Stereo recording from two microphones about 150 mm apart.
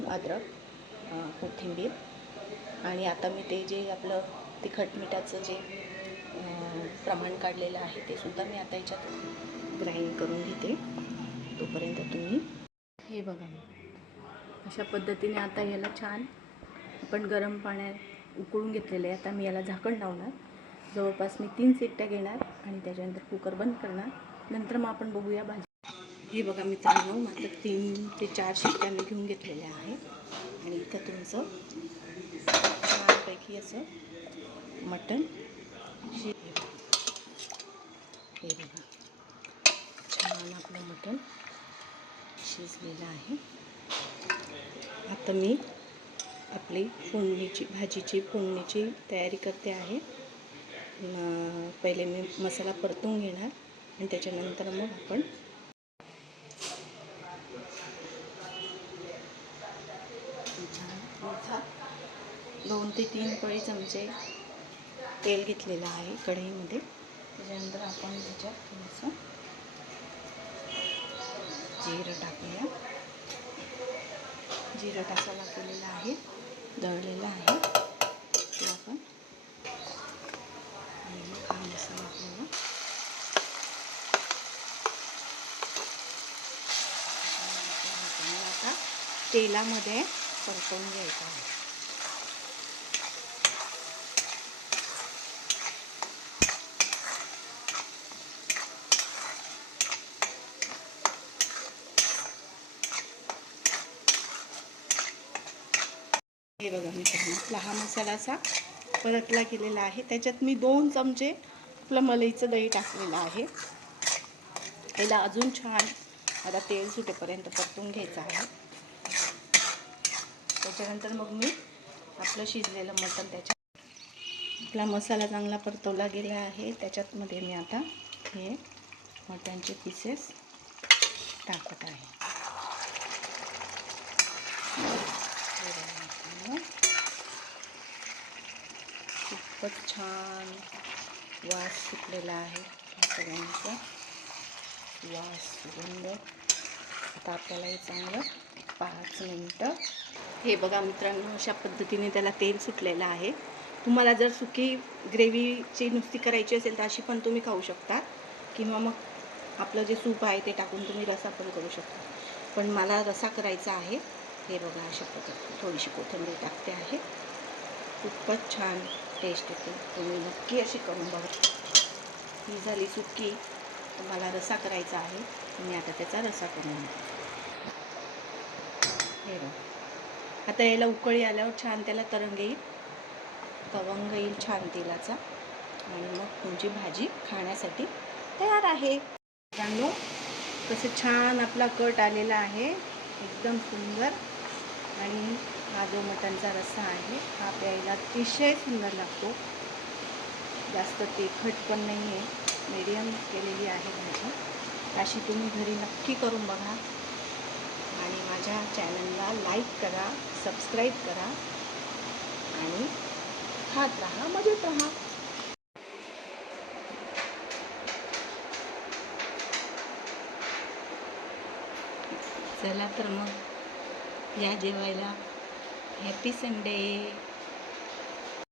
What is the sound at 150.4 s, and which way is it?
Speech, 50° right (ahead or behind).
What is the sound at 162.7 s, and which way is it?
A woman's voice, 35° right (ahead or behind).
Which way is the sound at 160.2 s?
40° right (ahead or behind).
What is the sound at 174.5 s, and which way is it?
A woman's voice, 35° right (ahead or behind).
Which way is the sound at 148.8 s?
50° right (ahead or behind).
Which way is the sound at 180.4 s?
45° right (ahead or behind).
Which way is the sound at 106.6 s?
Centre (ahead or behind).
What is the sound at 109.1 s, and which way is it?
Speech, 60° right (ahead or behind).